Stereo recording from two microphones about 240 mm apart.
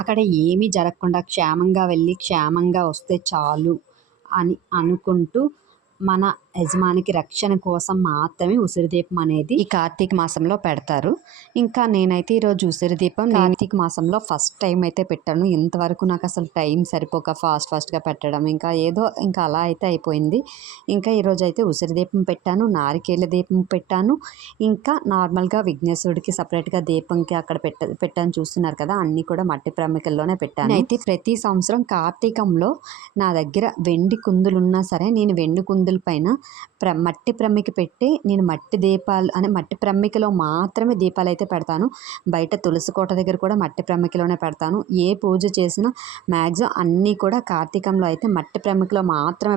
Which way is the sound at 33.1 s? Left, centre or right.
Right.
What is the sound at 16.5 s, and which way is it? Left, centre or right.
Speech, right.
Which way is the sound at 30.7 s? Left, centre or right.
Right.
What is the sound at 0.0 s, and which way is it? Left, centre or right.
Speech, right.